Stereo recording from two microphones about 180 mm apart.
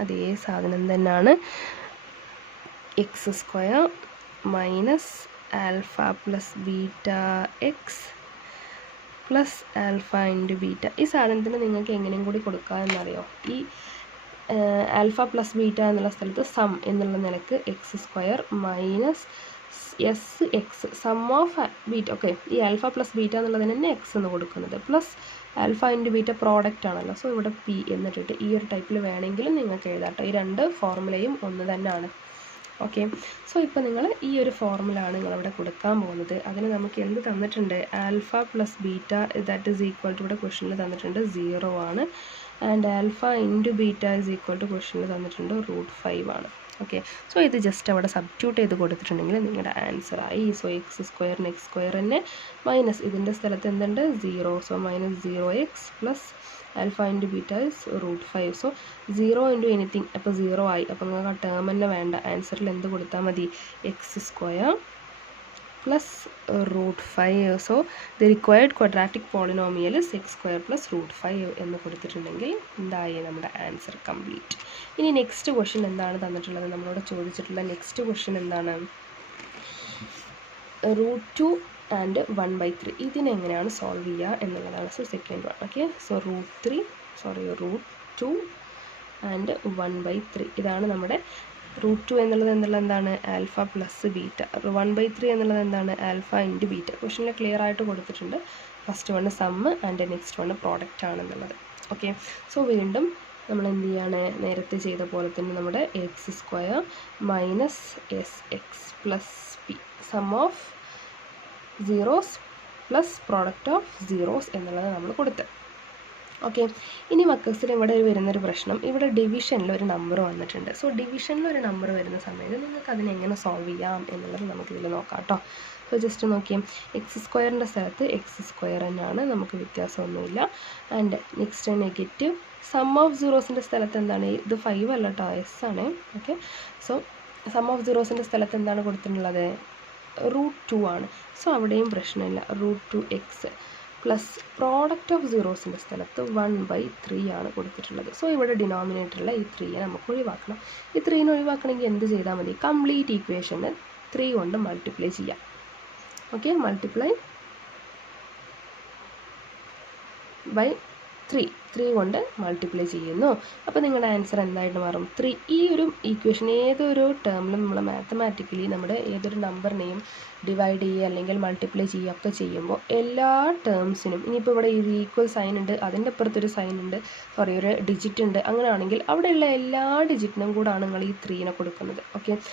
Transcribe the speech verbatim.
അതേ സാധനം തന്നെയാണ്. X square minus alpha plus beta X plus alpha into beta. ഈ സാധനത്തിന് നിങ്ങൾക്ക് എങ്ങനെയും കൂടി കൊടുക്കാമെന്നറിയോ? ഈ ആൽഫ പ്ലസ് ബീറ്റ എന്നുള്ള സ്ഥലത്ത് സം എന്നുള്ള നിലക്ക് X square minus S X some of beta. Okay, ഈ ആൽഫ പ്ലസ് ബീറ്റ എന്നുള്ളതിന് തന്നെ എക്സ് എന്ന് കൊടുക്കുന്നത് plus alpha into beta product ആണല്ലോ. സോ ഇവിടെ പി എന്നിട്ടിട്ട് ഈ ഒരു ടൈപ്പിൽ വേണമെങ്കിലും നിങ്ങൾക്ക് എഴുതാട്ടോ. ഈ രണ്ട് ഫോർമുലയും ഒന്ന് തന്നെയാണ്. ഓക്കെ, സോ ഇപ്പോൾ നിങ്ങൾ ഈ ഒരു ഫോർമുല ആണ് നിങ്ങളിവിടെ കൊടുക്കാൻ പോകുന്നത്. അതിന് നമുക്ക് എന്ത് തന്നിട്ടുണ്ട്? Alpha plus beta that is equal to ഇവിടെ ക്വസ്റ്റനിൽ തന്നിട്ടുണ്ട് സീറോ ആണ്. And alpha into beta is equal to ക്വസ്റ്റനിൽ തന്നിട്ടുണ്ട് റൂട്ട് ഫൈവ് ആണ്. ഓക്കെ, സോ ഇത് ജസ്റ്റ് അവിടെ സബ്സ്റ്റിറ്റ്യൂട്ട് ചെയ്ത് കൊടുത്തിട്ടുണ്ടെങ്കിൽ നിങ്ങളുടെ ആൻസർ ആയി. സോ എക്സ് സ്ക്വയറിന് എക്സ് സ്ക്വയർ തന്നെ മൈനസ് ഇതിൻ്റെ സ്ഥലത്ത് എന്തുണ്ട്? Zero. So minus zero X plus alpha into beta is root five. So zero into anything അപ്പോൾ സീറോ ആയി. അപ്പോൾ നിങ്ങൾക്ക് ആ ടേം തന്നെ വേണ്ട. ആൻസറിൽ എന്ത് കൊടുത്താൽ മതി? X square plus root five. So the required quadratic polynomial is X square plus root five എന്ന് കൊടുത്തിട്ടുണ്ടെങ്കിൽ എന്തായി നമ്മുടെ ആൻസർ കംപ്ലീറ്റ്. ഇനി നെക്സ്റ്റ് ക്വസ്റ്റ്യൻ എന്താണ് തന്നിട്ടുള്ളത്? നമ്മളോട് ചോദിച്ചിട്ടുള്ള നെക്സ്റ്റ് ക്വസ്റ്റ്യൻ എന്താണ്? Root two and one by three ഇതിനെങ്ങനെയാണ് solve ചെയ്യുക എന്നുള്ളതാണ്. So second one. Okay, so root three sorry root two and one by three ഇതാണ് നമ്മുടെ റൂട്ട് ടു എന്നുള്ളത് എന്നുള്ള എന്താണ്? Alpha plus beta. One by three എന്നുള്ളത് എന്താണ്? Alpha into beta. ക്വസ്റ്റനിൽ ക്ലിയർ ആയിട്ട് കൊടുത്തിട്ടുണ്ട്. First one sum and next one product ആണെന്നുള്ളത്. ഓക്കെ, സോ വീണ്ടും നമ്മൾ എന്ത് ചെയ്യാണ്? നേരത്തെ ചെയ്ത പോലെ തന്നെ നമ്മുടെ X square minus S X plus P some of zeros plus product of zeros എന്നുള്ളത് നമ്മൾ കൊടുത്ത്. ഓക്കെ, ഇനി മക്കൾസിന് ഇവിടെ വരുന്നൊരു പ്രശ്നം, ഇവിടെ ഡിവിഷനിൽ ഒരു നമ്പർ വന്നിട്ടുണ്ട്. സോ ഡിവിഷനിൽ ഒരു നമ്പർ വരുന്ന സമയത്ത് നിങ്ങൾക്ക് അതിനെങ്ങനെ സോൾവ് ചെയ്യാം എന്നുള്ളത് നമുക്കിതിൽ നോക്കാം കേട്ടോ. സോ ജസ്റ്റ് നോക്കിയാൽ എക്സ് സ്ക്വയറിൻ്റെ സ്ഥലത്ത് എക്സ് സ്ക്വയർ തന്നെയാണ്, നമുക്ക് വ്യത്യാസമൊന്നുമില്ല. And next negative some of സീറോസിൻ്റെ സ്ഥലത്ത് എന്താണ്? ഇത് ഫൈവ് അല്ല കേട്ടോ, എസ് ആണ്. ഓക്കെ, സോ സം ഓഫ് സീറോസിൻ്റെ സ്ഥലത്ത് എന്താണ് കൊടുത്തിട്ടുള്ളത്? റൂട്ട് ടു ആണ്. സോ അവിടെയും പ്രശ്നമില്ല. Root two X plus product of സീറോസിൻ്റെ സ്ഥലത്ത് വൺ ബൈ ത്രീ ആണ് കൊടുത്തിട്ടുള്ളത്. സോ ഇവിടെ ഡിനോമിനേറ്ററിലെ ഈ ത്രീയെ നമുക്ക് ഒഴിവാക്കണം. ഈ ത്രീനെ ഒഴിവാക്കണമെങ്കിൽ എന്ത് ചെയ്താൽ മതി? കംപ്ലീറ്റ് ഈക്വേഷന് ത്രീ കൊണ്ട് മൾട്ടിപ്ലൈ ചെയ്യാം. Okay, multiply by three three കൊണ്ട് മൾട്ടിപ്ലൈ ചെയ്യുന്നു. അപ്പോൾ നിങ്ങളുടെ ആൻസർ എന്തായിട്ട് മാറും? ത്രീ. ഈ ഒരു ഈക്വേഷൻ ഏതൊരു ടേമിലും നമ്മൾ മാത്തമാറ്റിക്കലി നമ്മുടെ ഏതൊരു നമ്പറിനെയും ഡിവൈഡ് ചെയ്യുക അല്ലെങ്കിൽ മൾട്ടിപ്ലൈ ചെയ്യുക ഒക്കെ ചെയ്യുമ്പോൾ എല്ലാ ടേംസിനും ഇനിയിപ്പോൾ ഇവിടെ ഒരു ഈക്വൽ സൈൻ ഉണ്ട്, അതിൻ്റെ അപ്പുറത്തൊരു സൈൻ ഉണ്ട്, സോറി ഒരു ഡിജിറ്റ് ഉണ്ട്, അങ്ങനെയാണെങ്കിൽ അവിടെയുള്ള എല്ലാ ഡിജിറ്റിനും കൂടാണ് നിങ്ങൾ ഈ ത്രീനെ കൊടുക്കുന്നത്. ഓക്കെ,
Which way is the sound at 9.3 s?
55° right (ahead or behind).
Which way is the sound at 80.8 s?
35° right (ahead or behind).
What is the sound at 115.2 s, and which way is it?
Speech, 30° right (ahead or behind).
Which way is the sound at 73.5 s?
35° right (ahead or behind).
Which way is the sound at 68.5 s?
60° right (ahead or behind).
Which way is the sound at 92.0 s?
40° right (ahead or behind).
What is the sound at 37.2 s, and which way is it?
Speech, 40° right (ahead or behind).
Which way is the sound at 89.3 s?
30° right (ahead or behind).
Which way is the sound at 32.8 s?
45° right (ahead or behind).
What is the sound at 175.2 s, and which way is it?
Speech, 25° right (ahead or behind).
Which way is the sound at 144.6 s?
25° right (ahead or behind).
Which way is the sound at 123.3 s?
40° right (ahead or behind).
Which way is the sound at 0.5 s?
60° right (ahead or behind).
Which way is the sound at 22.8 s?
25° right (ahead or behind).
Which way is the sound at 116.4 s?
30° right (ahead or behind).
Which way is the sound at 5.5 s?
50° right (ahead or behind).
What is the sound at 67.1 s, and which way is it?
Speech, 55° right (ahead or behind).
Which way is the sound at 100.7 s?
55° right (ahead or behind).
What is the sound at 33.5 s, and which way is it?
Speech, 30° right (ahead or behind).